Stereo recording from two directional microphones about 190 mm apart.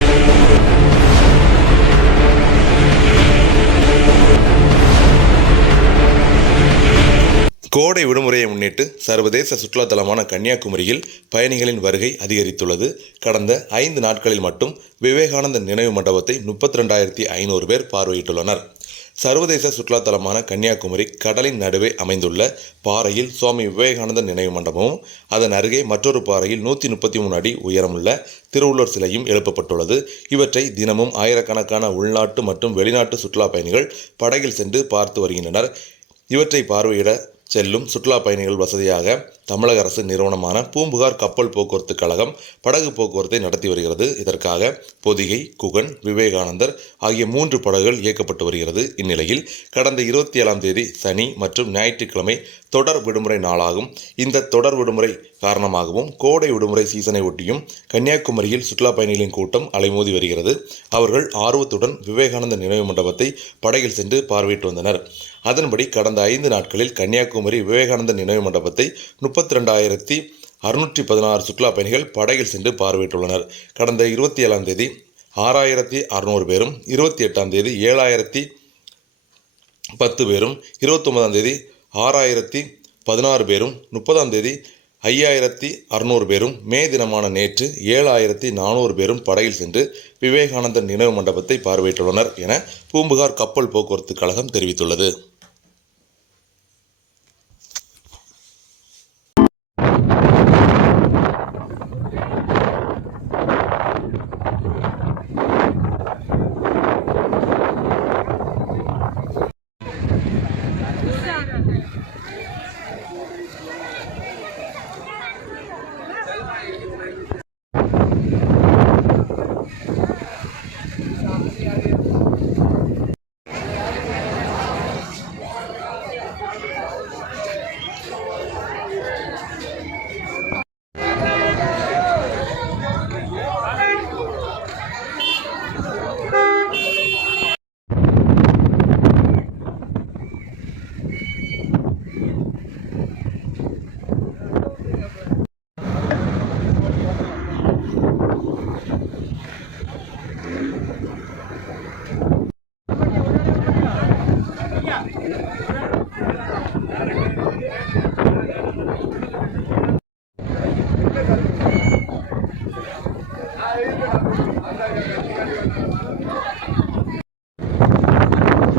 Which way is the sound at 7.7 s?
40° right (ahead or behind).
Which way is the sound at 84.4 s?
30° right (ahead or behind).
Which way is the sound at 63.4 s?
30° right (ahead or behind).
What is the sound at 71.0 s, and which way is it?
Speech, 35° right (ahead or behind).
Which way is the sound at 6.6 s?
Centre (ahead or behind).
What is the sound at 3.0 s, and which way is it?
Music, centre (ahead or behind).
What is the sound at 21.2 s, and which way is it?
Speech, 35° right (ahead or behind).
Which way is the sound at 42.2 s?
35° right (ahead or behind).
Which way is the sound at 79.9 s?
35° right (ahead or behind).